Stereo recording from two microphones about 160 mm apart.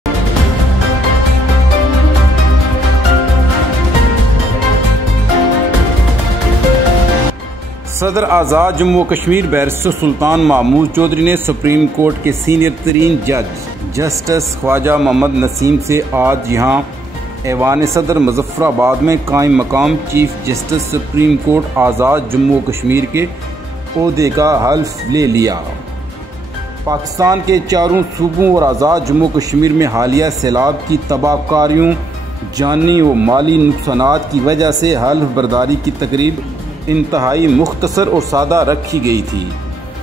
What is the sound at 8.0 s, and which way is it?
A man's voice, 15° right (ahead or behind).